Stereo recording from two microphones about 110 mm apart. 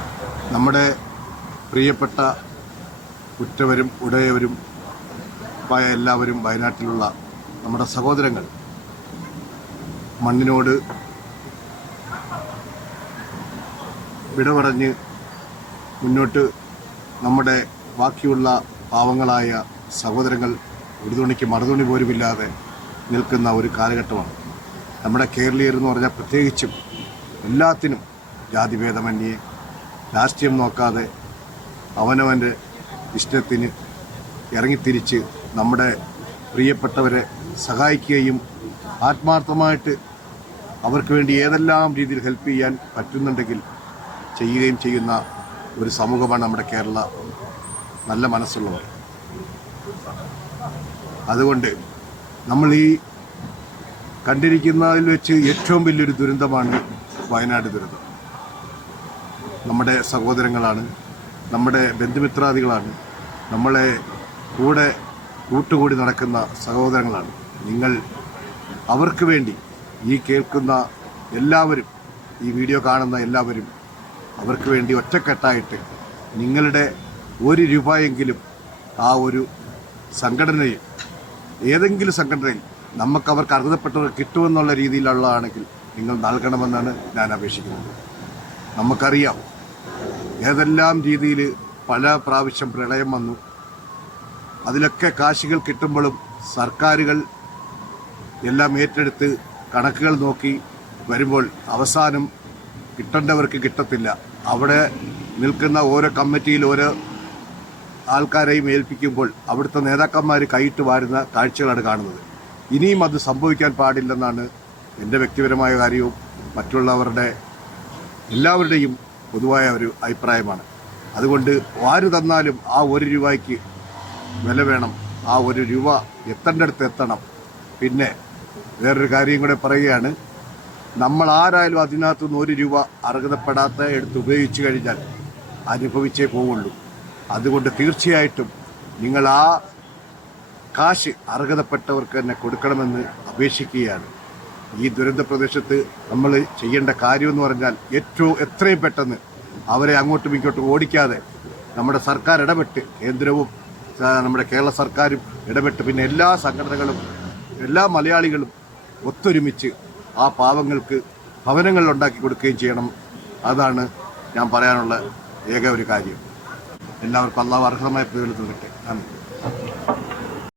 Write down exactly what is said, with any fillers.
നമ്മുടെ പ്രിയപ്പെട്ട ഉറ്റവരും ഉടയവരും ആയ എല്ലാവരും വയനാട്ടിലുള്ള നമ്മുടെ സഹോദരങ്ങൾ മണ്ണിനോട് വിട പറഞ്ഞ് മുന്നോട്ട് നമ്മുടെ ബാക്കിയുള്ള പാവങ്ങളായ സഹോദരങ്ങൾ ഒരു തുണിക്ക് മറുതുണി പോലുമില്ലാതെ നിൽക്കുന്ന ഒരു കാലഘട്ടമാണ്. നമ്മുടെ കേരളീയർ എന്ന് പറഞ്ഞാൽ പ്രത്യേകിച്ചും എല്ലാത്തിനും ജാതിഭേദമന്യേ രാഷ്ട്രീയം നോക്കാതെ അവനവൻ്റെ ഇഷ്ടത്തിന് ഇറങ്ങിത്തിരിച്ച് നമ്മുടെ പ്രിയപ്പെട്ടവരെ സഹായിക്കുകയും ആത്മാർത്ഥമായിട്ട് അവർക്ക് വേണ്ടി ഏതെല്ലാം രീതിയിൽ ഹെൽപ്പ് ചെയ്യാൻ പറ്റുന്നുണ്ടെങ്കിൽ ചെയ്യുകയും ചെയ്യുന്ന ഒരു സമൂഹമാണ് നമ്മുടെ കേരള. നല്ല മനസ്സുള്ളവർ. അതുകൊണ്ട് നമ്മൾ ഈ കണ്ടിരിക്കുന്നതിൽ വെച്ച് ഏറ്റവും വലിയൊരു ദുരന്തമാണ് വയനാട് ദുരന്തം. നമ്മുടെ സഹോദരങ്ങളാണ്, നമ്മുടെ ബന്ധുമിത്രാദികളാണ്, നമ്മളെ കൂടെ കൂട്ടുകൂടി നടക്കുന്ന സഹോദരങ്ങളാണ്. നിങ്ങൾ അവർക്ക് വേണ്ടി ഈ കേൾക്കുന്ന എല്ലാവരും, ഈ വീഡിയോ കാണുന്ന എല്ലാവരും അവർക്ക് വേണ്ടി ഒറ്റക്കെട്ടായിട്ട് നിങ്ങളുടെ ഒരു രൂപയെങ്കിലും ആ ഒരു സംഘടനയിൽ, ഏതെങ്കിലും സംഘടനയിൽ നമുക്ക് അവർക്ക് അർഹതപ്പെട്ടവർ കിട്ടുമെന്നുള്ള രീതിയിലുള്ളതാണെങ്കിൽ നിങ്ങൾ നൽകണമെന്നാണ് ഞാൻ അപേക്ഷിക്കുന്നത്. നമുക്കറിയാം ഏതെല്ലാം രീതിയിൽ പല പ്രാവശ്യം പ്രളയം വന്നു. അതിലൊക്കെ കാശുകൾ കിട്ടുമ്പോഴും സർക്കാരുകൾ എല്ലാം ഏറ്റെടുത്ത് കണക്കുകൾ നോക്കി വരുമ്പോൾ അവസാനം കിട്ടേണ്ടവർക്ക് കിട്ടത്തില്ല. അവിടെ നിൽക്കുന്ന ഓരോ കമ്മിറ്റിയിൽ ഓരോ ആൾക്കാരെയും ഏൽപ്പിക്കുമ്പോൾ അവിടുത്തെ നേതാക്കന്മാർ കൈയിട്ട് വാരുന്ന കാഴ്ചകളാണ് കാണുന്നത്. ഇനിയും അത് സംഭവിക്കാൻ പാടില്ലെന്നാണ് എൻ്റെ വ്യക്തിപരമായ കാര്യവും മറ്റുള്ളവരുടെ എല്ലാവരുടെയും പൊതുവായ ഒരു അഭിപ്രായമാണ്. അതുകൊണ്ട് ആര് തന്നാലും ആ ഒരു രൂപയ്ക്ക് വില വേണം. ആ ഒരു രൂപ എത്തേണ്ടടുത്ത് എത്തണം. പിന്നെ വേറൊരു കാര്യം കൂടെ പറയുകയാണ്, നമ്മൾ ആരായാലും അതിനകത്തുനിന്ന് ഒരു രൂപ അർഹതപ്പെടാത്ത എടുത്ത് ഉപയോഗിച്ചു കഴിഞ്ഞാൽ അനുഭവിച്ചേ പോവുള്ളൂ. അതുകൊണ്ട് തീർച്ചയായിട്ടും നിങ്ങൾ ആ കാശ് അർഹതപ്പെട്ടവർക്ക് തന്നെ കൊടുക്കണമെന്ന് അപേക്ഷിക്കുകയാണ്. ഈ ദുരന്ത പ്രദേശത്ത് നമ്മൾ ചെയ്യേണ്ട കാര്യമെന്ന് പറഞ്ഞാൽ ഏറ്റവും എത്രയും പെട്ടെന്ന് അവരെ അങ്ങോട്ടും ഇങ്ങോട്ടും ഓടിക്കാതെ നമ്മുടെ സർക്കാർ ഇടപെട്ട്, കേന്ദ്രവും നമ്മുടെ കേരള സർക്കാരും ഇടപെട്ട്, പിന്നെ എല്ലാ സംഘടനകളും എല്ലാ മലയാളികളും ഒത്തൊരുമിച്ച് ആ പാവങ്ങൾക്ക് ഭവനങ്ങൾ ഉണ്ടാക്കി കൊടുക്കുകയും ചെയ്യണം. അതാണ് ഞാൻ പറയാനുള്ള ഏക ഒരു കാര്യം. എല്ലാവർക്കും അല്ലാഹു അർഹമായ പ്രതിഫലം നൽകട്ടെ. നന്ദി.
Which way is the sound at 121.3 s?
15° left (ahead or behind).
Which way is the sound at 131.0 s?
20° left (ahead or behind).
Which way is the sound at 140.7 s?
15° left (ahead or behind).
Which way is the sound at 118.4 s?
20° left (ahead or behind).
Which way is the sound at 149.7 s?
15° left (ahead or behind).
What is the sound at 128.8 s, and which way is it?
Speech, 15° left (ahead or behind).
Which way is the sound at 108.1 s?
20° left (ahead or behind).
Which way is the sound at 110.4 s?
20° left (ahead or behind).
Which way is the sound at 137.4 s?
15° left (ahead or behind).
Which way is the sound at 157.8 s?
15° left (ahead or behind).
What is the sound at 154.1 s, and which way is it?
Speech, 15° left (ahead or behind).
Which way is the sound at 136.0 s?
20° left (ahead or behind).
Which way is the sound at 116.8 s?
15° left (ahead or behind).